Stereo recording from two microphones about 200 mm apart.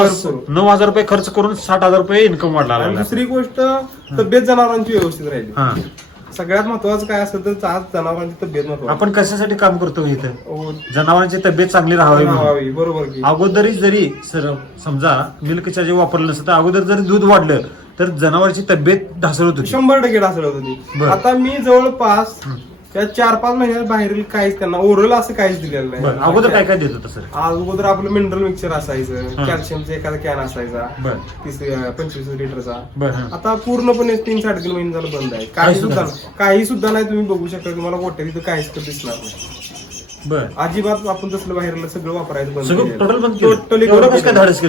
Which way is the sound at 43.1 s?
25° right (ahead or behind).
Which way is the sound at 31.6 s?
Centre (ahead or behind).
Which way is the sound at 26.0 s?
25° right (ahead or behind).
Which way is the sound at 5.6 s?
20° right (ahead or behind).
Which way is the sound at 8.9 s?
20° right (ahead or behind).